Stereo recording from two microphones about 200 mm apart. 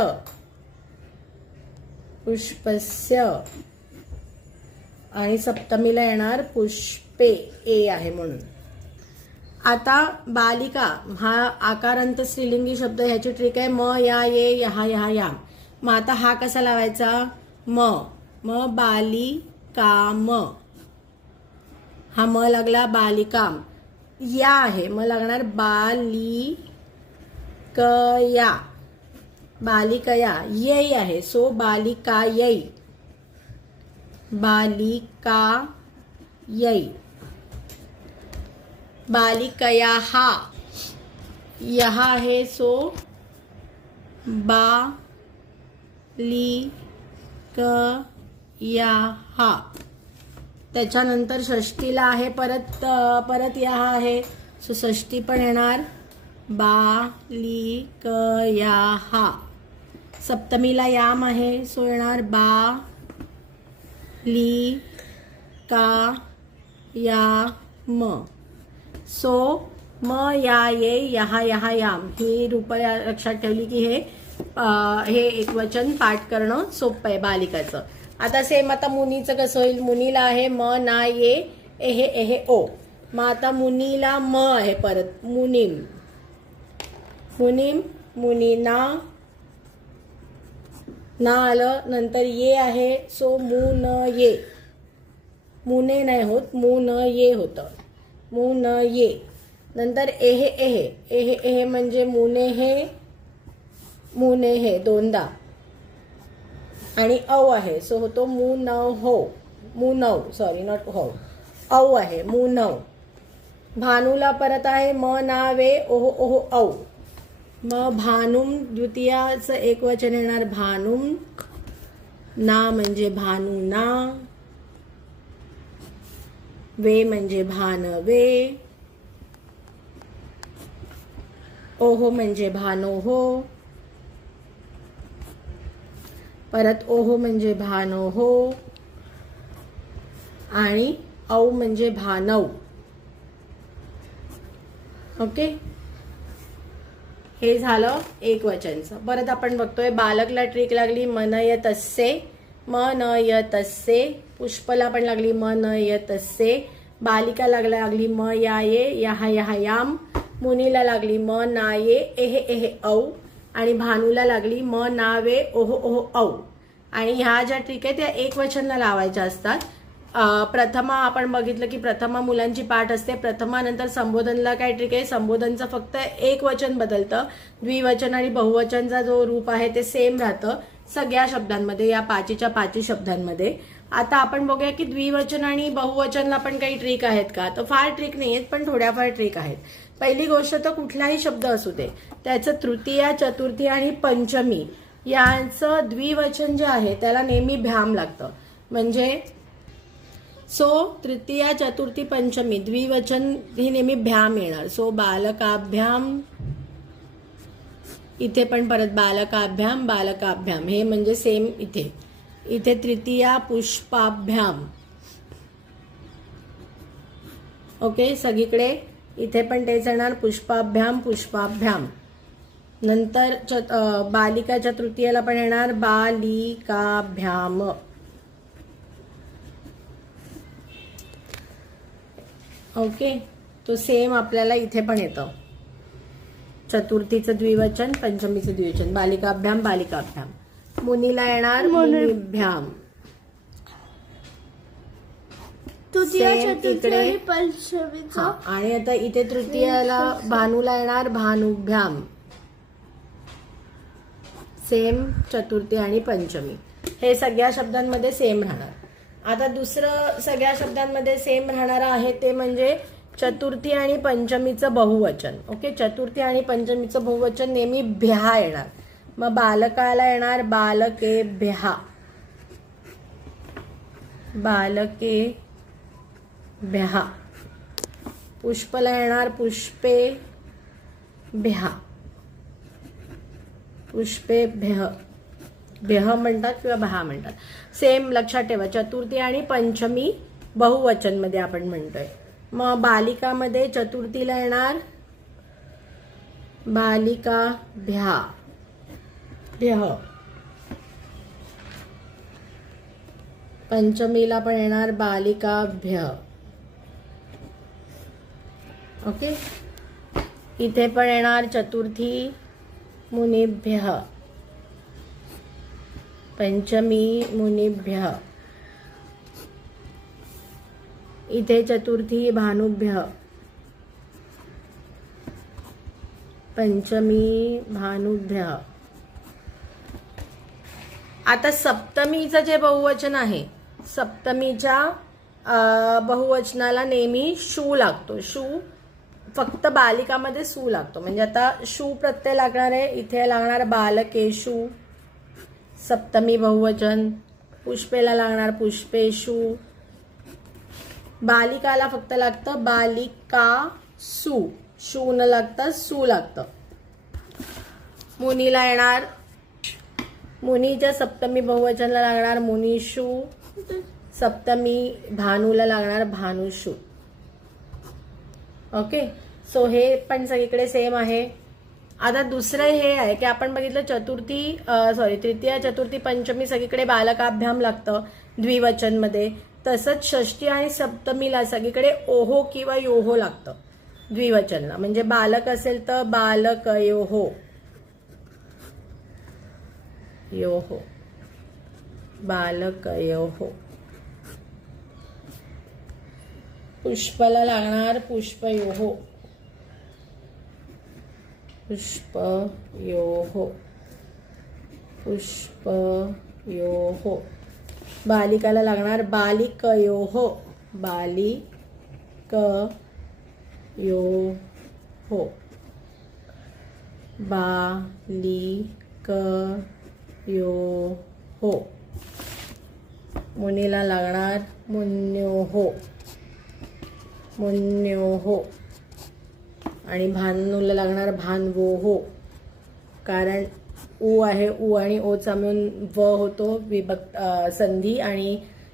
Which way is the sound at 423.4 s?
15° right (ahead or behind).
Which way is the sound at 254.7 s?
20° right (ahead or behind).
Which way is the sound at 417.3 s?
15° right (ahead or behind).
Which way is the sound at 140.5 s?
15° right (ahead or behind).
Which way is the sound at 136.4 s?
15° right (ahead or behind).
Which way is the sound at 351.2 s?
15° right (ahead or behind).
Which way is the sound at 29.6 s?
15° left (ahead or behind).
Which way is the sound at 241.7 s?
30° right (ahead or behind).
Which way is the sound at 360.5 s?
10° right (ahead or behind).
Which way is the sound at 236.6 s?
10° right (ahead or behind).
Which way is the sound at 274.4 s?
10° right (ahead or behind).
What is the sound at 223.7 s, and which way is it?
A woman's voice, 15° right (ahead or behind).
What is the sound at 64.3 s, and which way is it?
Speech, 40° right (ahead or behind).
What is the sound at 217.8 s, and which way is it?
A woman's voice, 30° right (ahead or behind).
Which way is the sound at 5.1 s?
20° left (ahead or behind).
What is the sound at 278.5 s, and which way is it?
Speech, 15° right (ahead or behind).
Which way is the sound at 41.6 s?
20° right (ahead or behind).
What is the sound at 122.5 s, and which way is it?
A woman's voice, 40° right (ahead or behind).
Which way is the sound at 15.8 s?
35° left (ahead or behind).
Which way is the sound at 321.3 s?
10° right (ahead or behind).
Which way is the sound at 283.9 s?
15° right (ahead or behind).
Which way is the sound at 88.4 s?
35° right (ahead or behind).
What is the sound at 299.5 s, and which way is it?
Speech, 35° right (ahead or behind).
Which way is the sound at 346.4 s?
10° right (ahead or behind).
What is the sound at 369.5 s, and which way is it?
A woman's voice, 10° right (ahead or behind).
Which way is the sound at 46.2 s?
40° right (ahead or behind).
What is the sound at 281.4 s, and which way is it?
Speech, 15° right (ahead or behind).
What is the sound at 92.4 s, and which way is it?
A woman's voice, 30° right (ahead or behind).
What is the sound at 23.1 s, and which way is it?
A woman's voice, 25° left (ahead or behind).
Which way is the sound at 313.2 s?
5° right (ahead or behind).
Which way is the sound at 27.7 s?
20° left (ahead or behind).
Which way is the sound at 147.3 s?
10° right (ahead or behind).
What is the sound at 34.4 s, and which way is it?
A woman's voice, 15° left (ahead or behind).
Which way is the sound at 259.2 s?
35° right (ahead or behind).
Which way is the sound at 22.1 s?
40° left (ahead or behind).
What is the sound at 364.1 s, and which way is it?
A woman's voice, 10° right (ahead or behind).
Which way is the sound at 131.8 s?
45° right (ahead or behind).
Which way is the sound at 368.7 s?
10° right (ahead or behind).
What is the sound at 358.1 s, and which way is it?
A woman's voice, 5° right (ahead or behind).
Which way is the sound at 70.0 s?
10° right (ahead or behind).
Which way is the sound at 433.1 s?
10° right (ahead or behind).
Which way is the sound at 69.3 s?
10° right (ahead or behind).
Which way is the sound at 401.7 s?
15° right (ahead or behind).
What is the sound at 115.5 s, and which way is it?
Speech, 15° right (ahead or behind).